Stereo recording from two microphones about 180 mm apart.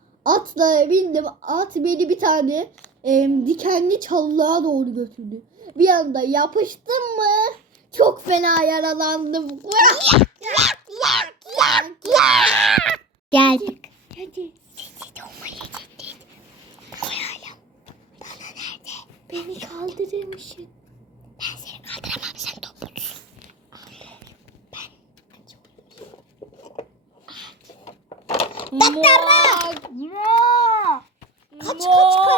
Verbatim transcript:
Atla bindim. At beni bir tane e, dikenli çalılığa doğru götürdü. Bir anda yapıştım mı çok fena yaralandım. Geldik. Hadi. Sessiz olmayı gittin. Koyalım. Bana nerede? Beni kaldırmışsın. Ben seni kaldıramam. Sen toplusun. Ben. Aç. Taktara. Kaç kaç kaç.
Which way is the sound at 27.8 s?
30° left (ahead or behind).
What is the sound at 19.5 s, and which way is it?
Speech, 20° right (ahead or behind).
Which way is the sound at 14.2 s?
5° right (ahead or behind).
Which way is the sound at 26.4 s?
30° left (ahead or behind).